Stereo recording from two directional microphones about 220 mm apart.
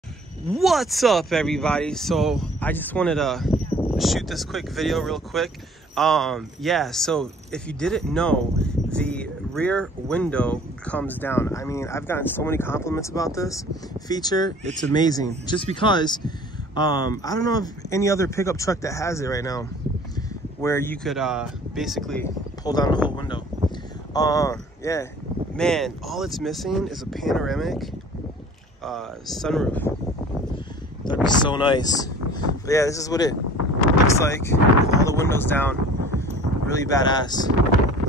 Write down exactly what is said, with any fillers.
What's up, everybody? So I just wanted to shoot this quick video real quick. Um yeah, so if you didn't know, the rear window comes down. I mean, I've gotten so many compliments about this feature. It's amazing, just because um I don't know of any other pickup truck that has it right now, where you could uh basically pull down the whole window. Um yeah, man, all it's missing is a panoramic uh sunroof. That'd be so nice. But yeah, this is what it looks like with all the windows down. Really badass.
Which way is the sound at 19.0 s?
15° left (ahead or behind).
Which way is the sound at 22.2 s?
15° left (ahead or behind).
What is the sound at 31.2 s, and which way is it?
Speech, 20° left (ahead or behind).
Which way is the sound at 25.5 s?
Centre (ahead or behind).